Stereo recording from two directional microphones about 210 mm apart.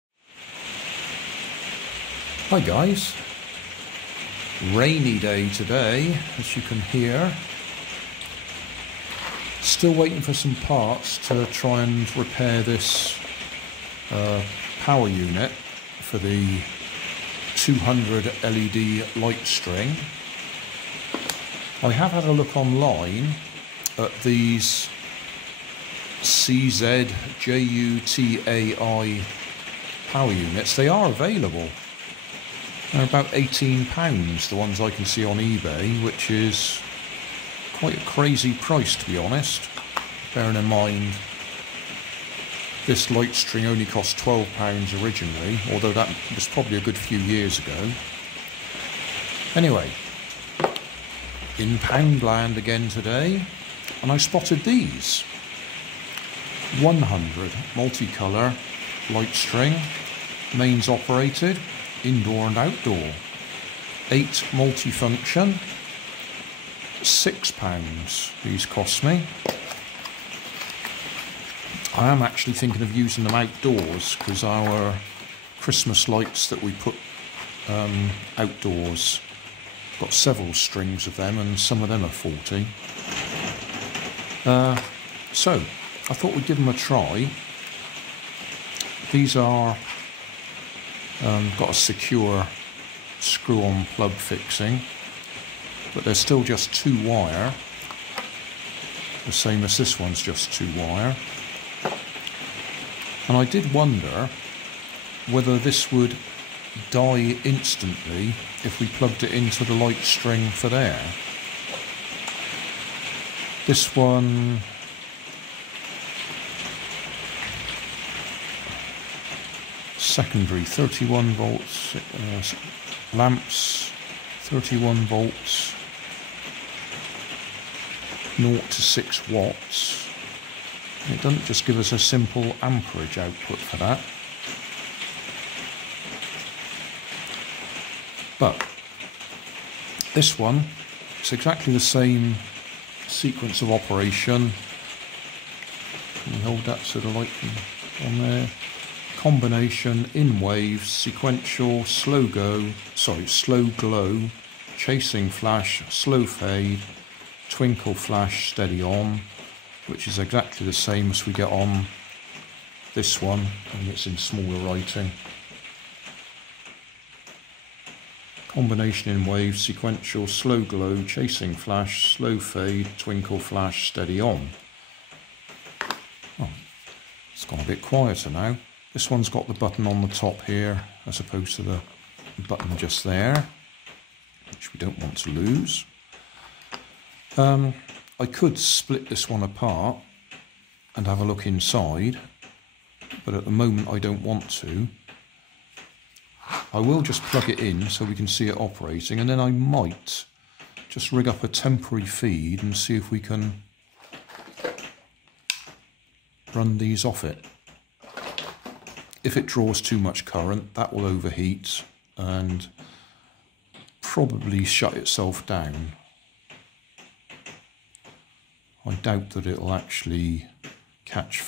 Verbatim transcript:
Hi guys, rainy day today, as you can hear. Still waiting for some parts to try and repair this uh, power unit for the two hundred L E D light string. I have had a look online at these C Z J U T A I power units. They are available. They're about eighteen pounds, the ones I can see on eBay, which is quite a crazy price, to be honest, bearing in mind this light string only cost twelve pounds originally, although that was probably a good few years ago. Anyway, in Poundland again today, and I spotted these one hundred multicolour light string, mains operated, indoor and outdoor, eight multifunction, six pounds these cost me. I am actually thinking of using them outdoors because our Christmas lights that we put um, outdoors, got several strings of them and some of them are faulty. Uh, so I thought we'd give them a try. These are Um, got a secure screw-on plug fixing, but they're still just two wire, the same as this one's just two wire. And I did wonder whether this would die instantly if we plugged it into the light string for there. This one secondary thirty-one volts, uh, lamps thirty-one volts, zero to six watts. It doesn't just give us a simple amperage output for that. But this one, it's exactly the same sequence of operation. Can you hold that so the light can on there? Combination, in waves, sequential, slow go, sorry, slow glow, chasing flash, slow fade, twinkle flash, steady on, which is exactly the same as we get on this one, and it's in smaller writing. Combination in waves, sequential, slow glow, chasing flash, slow fade, twinkle flash, steady on. Oh, it's gone a bit quieter now. This one's got the button on the top here as opposed to the button just there, which we don't want to lose. Um, I could split this one apart and have a look inside, but at the moment I don't want to. I will just plug it in so we can see it operating, and then I might just rig up a temporary feed and see if we can run these off it. If it draws too much current, that will overheat and probably shut itself down. I doubt that it'll actually catch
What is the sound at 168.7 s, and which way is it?
Speech, 45° left (ahead or behind).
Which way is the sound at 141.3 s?
55° left (ahead or behind).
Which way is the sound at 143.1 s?
40° left (ahead or behind).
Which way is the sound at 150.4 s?
45° left (ahead or behind).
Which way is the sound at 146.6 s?
25° left (ahead or behind).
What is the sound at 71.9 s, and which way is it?
Speech, 60° left (ahead or behind).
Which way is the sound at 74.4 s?
55° left (ahead or behind).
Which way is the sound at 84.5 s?
55° left (ahead or behind).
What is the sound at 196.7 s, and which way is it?
Speech, 60° left (ahead or behind).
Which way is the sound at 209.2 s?
60° left (ahead or behind).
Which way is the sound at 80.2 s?
50° left (ahead or behind).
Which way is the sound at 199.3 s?
60° left (ahead or behind).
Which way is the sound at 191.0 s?
55° left (ahead or behind).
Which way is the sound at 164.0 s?
25° left (ahead or behind).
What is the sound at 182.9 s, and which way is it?
Speech, 55° left (ahead or behind).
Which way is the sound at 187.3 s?
60° left (ahead or behind).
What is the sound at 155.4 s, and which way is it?
Speech, 45° left (ahead or behind).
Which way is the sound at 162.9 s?
40° left (ahead or behind).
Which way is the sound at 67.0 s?
50° left (ahead or behind).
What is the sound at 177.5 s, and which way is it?
Speech, 55° left (ahead or behind).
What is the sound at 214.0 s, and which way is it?
Speech, 60° left (ahead or behind).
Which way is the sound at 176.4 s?
60° left (ahead or behind).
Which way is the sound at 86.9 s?
55° left (ahead or behind).